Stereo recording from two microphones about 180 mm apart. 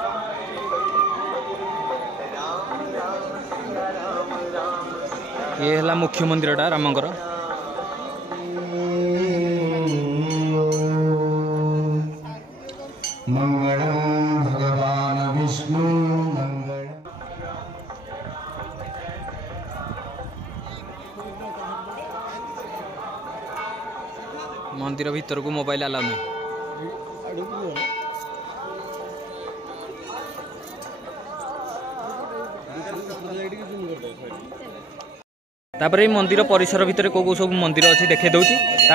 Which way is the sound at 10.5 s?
40° right (ahead or behind).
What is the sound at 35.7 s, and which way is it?
A man's voice, 5° left (ahead or behind).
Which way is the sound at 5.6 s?
10° right (ahead or behind).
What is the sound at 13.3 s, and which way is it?
Mantra, 30° right (ahead or behind).